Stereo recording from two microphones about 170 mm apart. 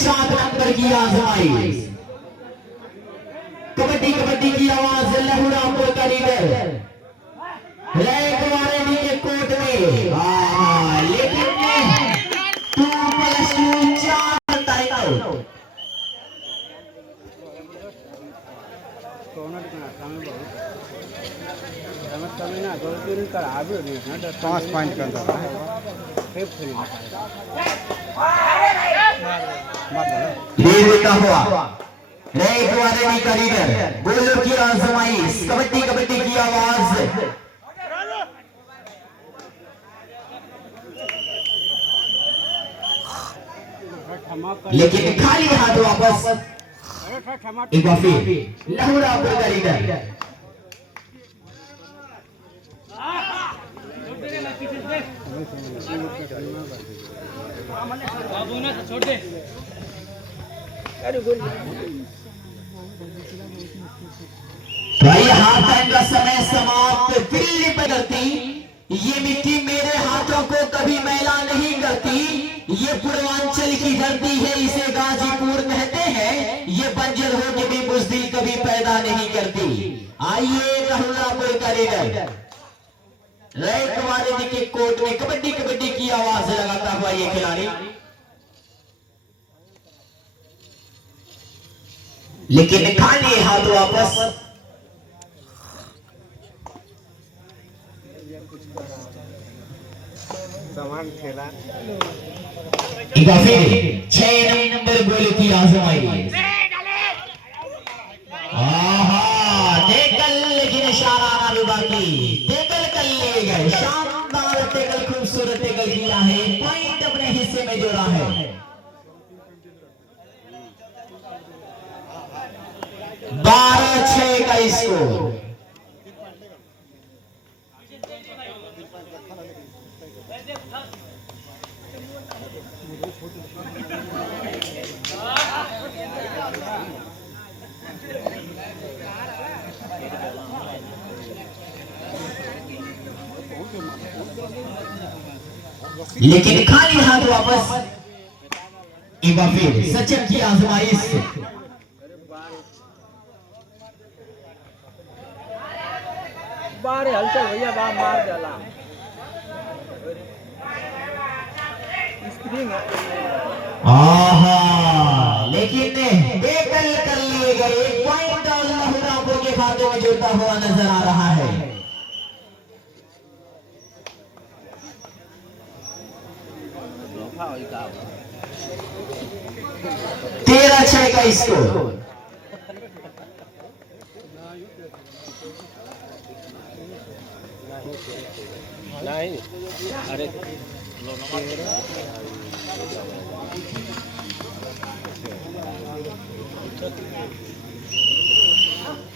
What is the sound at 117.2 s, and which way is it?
Speech, 10° right (ahead or behind).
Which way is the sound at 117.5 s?
35° right (ahead or behind).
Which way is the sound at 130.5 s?
25° left (ahead or behind).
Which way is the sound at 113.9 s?
25° right (ahead or behind).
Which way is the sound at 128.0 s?
45° left (ahead or behind).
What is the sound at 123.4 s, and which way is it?
Speech, centre (ahead or behind).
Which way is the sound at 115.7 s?
30° right (ahead or behind).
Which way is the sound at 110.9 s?
Centre (ahead or behind).